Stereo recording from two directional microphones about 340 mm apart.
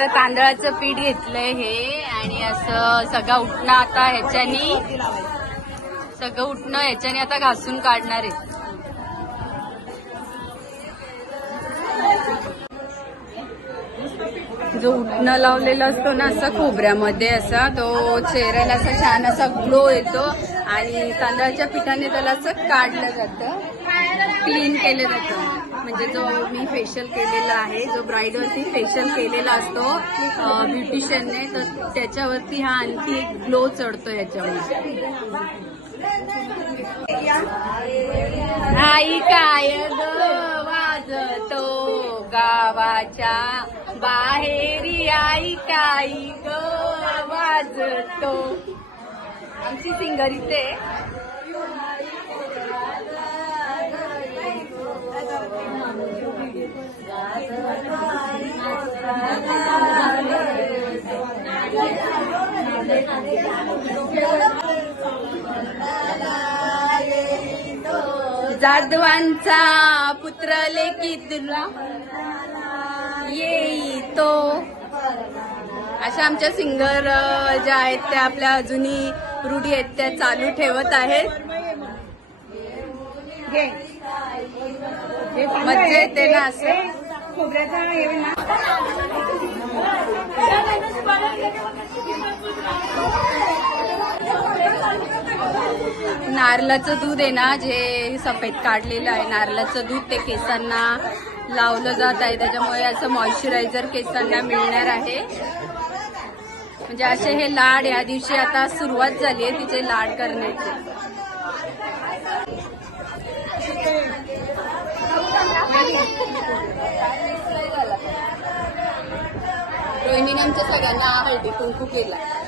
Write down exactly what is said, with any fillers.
तांदळाचं पीठ घेतलंय हे आणि असं सगळं उठणं आता ह्याच्यानी सगळं उठणं ह्याच्याने आता घासून काढणार आहे. जो उठणं लावलेला असतो ना असा खोबऱ्यामध्ये असा तो चेहऱ्याला असा छान असा ग्लो येतो आणि तांदळाच्या पिठाने त्याला असं काढलं जातं, क्लीन केलं जातं. म्हणजे जो मी फेशियल केलेला आहे, जो ब्राईडवरती फेशियल केलेला असतो ब्युटिशियनने, तर त्याच्यावरती हा आणखी एक ग्लो चढतो ह्याच्यामध्ये. आई काय वाजतो गावाच्या बाहेरी, आई काही ग वाजतो. आमची सिंगर इथे जाधवांचा पुत्र लेकी तुला येतो. अशा आमच्या सिंगर ज्या आहेत त्या आपल्या अजूनही रूढी आहेत त्या चालू ठेवत आहेत. मज्जा येते ना असं. नारळाचं दूध आहे ना, जे सफेद काढलेलं आहे नारळाचं दूध, ते केसांना लावलं जात आहे. त्याच्यामुळे असं मॉइश्चरायझर केसांना मिळणार आहे. म्हणजे असे हे लाड या दिवशी आता सुरुवात झाली आहे तिचे लाड करण्याची. रोहिणीने आमच्या सगळ्यांना हळदी कुंकू केला.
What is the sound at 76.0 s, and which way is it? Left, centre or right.
Child singing, centre.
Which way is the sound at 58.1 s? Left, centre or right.
Centre.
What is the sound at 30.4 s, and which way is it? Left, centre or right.
A woman's voice, centre.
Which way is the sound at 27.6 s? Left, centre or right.
Centre.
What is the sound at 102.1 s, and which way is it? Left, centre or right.
A woman's voice, centre.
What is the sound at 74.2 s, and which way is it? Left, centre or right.
Child singing, centre.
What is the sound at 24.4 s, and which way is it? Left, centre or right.
A woman's voice, centre.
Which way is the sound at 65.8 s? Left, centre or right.
Centre.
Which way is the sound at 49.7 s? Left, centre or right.
Centre.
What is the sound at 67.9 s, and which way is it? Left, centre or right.
Child singing, centre.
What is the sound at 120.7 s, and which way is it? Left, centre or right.
Speech, centre.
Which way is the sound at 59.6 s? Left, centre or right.
Centre.